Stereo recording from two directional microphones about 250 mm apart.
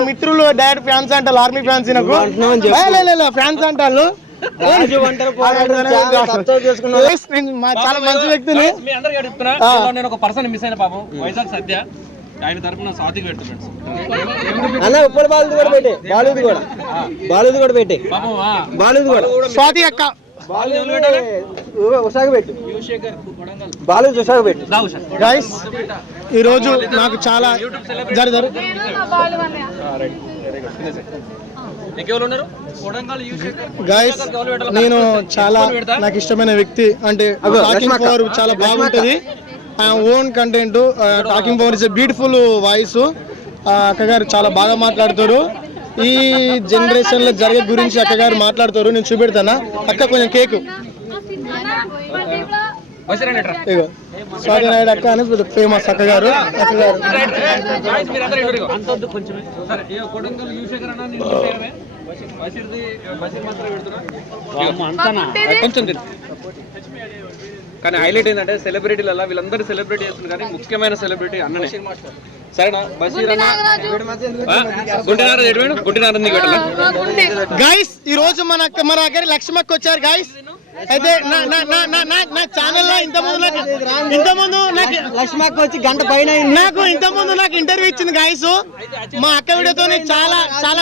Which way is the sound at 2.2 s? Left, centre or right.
Left.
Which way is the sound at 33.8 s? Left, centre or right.
Left.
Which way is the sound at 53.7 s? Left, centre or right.
Left.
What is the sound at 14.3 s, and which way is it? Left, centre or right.
Speech, centre.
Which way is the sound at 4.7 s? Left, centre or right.
Left.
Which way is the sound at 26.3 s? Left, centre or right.
Left.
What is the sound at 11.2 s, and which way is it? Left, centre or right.
Speech, left.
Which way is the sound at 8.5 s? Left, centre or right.
Left.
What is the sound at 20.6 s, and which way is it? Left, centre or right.
A man's voice, left.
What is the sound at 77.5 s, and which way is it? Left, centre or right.
A man's voice, left.